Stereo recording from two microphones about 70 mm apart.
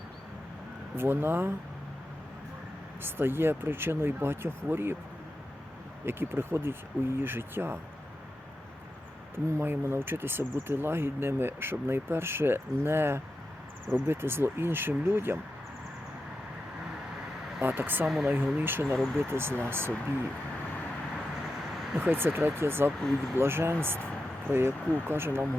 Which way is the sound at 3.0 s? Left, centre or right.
Right.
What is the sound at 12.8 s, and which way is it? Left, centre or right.
Speech, right.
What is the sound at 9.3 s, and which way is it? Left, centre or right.
Speech, right.